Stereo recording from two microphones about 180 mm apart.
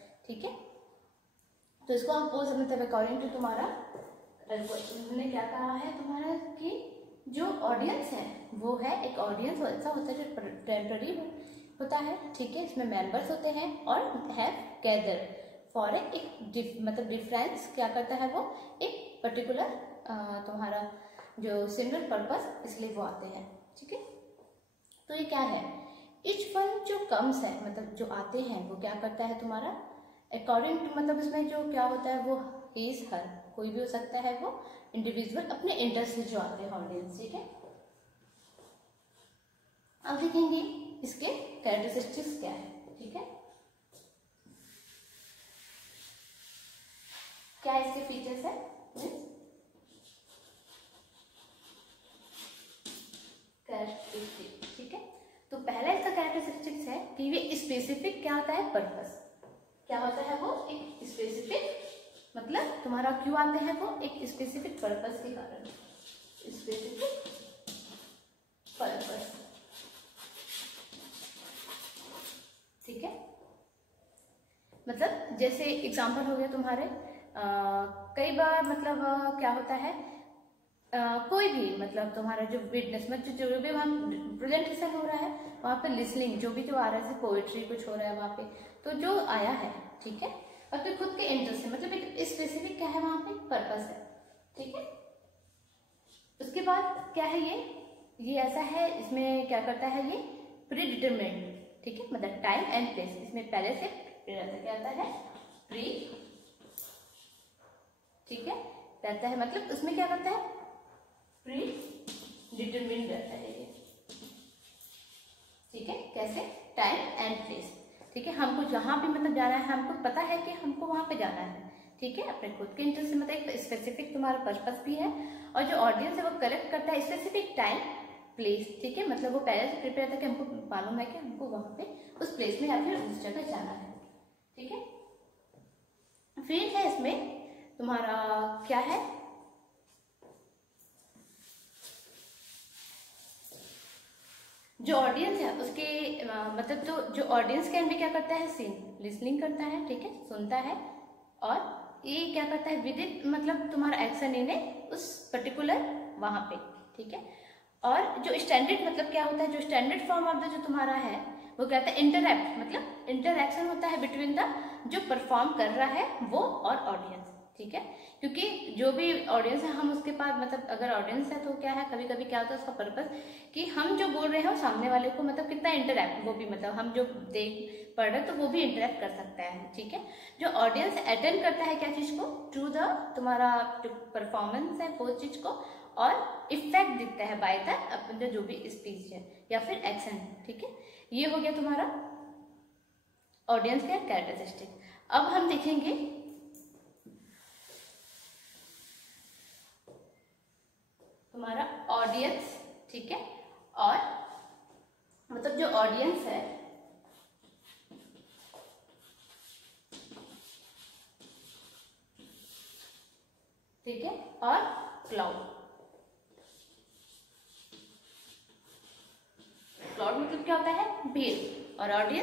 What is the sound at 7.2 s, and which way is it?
A woman's voice, 15° right (ahead or behind).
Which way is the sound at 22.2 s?
15° right (ahead or behind).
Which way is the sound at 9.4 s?
15° right (ahead or behind).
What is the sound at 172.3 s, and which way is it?
A woman's voice, 5° right (ahead or behind).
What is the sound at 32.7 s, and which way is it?
A woman's voice, 20° right (ahead or behind).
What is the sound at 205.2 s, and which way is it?
A woman's voice, 15° right (ahead or behind).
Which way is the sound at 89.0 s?
15° right (ahead or behind).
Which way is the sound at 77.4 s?
15° right (ahead or behind).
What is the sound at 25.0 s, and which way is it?
A woman's voice, 25° right (ahead or behind).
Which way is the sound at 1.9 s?
25° right (ahead or behind).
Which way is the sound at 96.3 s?
10° right (ahead or behind).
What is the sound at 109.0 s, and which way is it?
A woman's voice, 15° right (ahead or behind).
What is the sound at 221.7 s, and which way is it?
A woman's voice, centre (ahead or behind).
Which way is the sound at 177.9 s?
5° right (ahead or behind).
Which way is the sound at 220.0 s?
5° right (ahead or behind).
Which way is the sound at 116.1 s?
15° right (ahead or behind).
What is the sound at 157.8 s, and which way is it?
A woman's voice, 5° right (ahead or behind).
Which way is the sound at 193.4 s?
5° right (ahead or behind).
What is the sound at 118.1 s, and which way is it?
A woman's voice, 10° right (ahead or behind).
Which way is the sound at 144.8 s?
5° right (ahead or behind).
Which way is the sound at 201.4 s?
5° right (ahead or behind).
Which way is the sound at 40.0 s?
20° right (ahead or behind).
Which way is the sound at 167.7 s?
5° right (ahead or behind).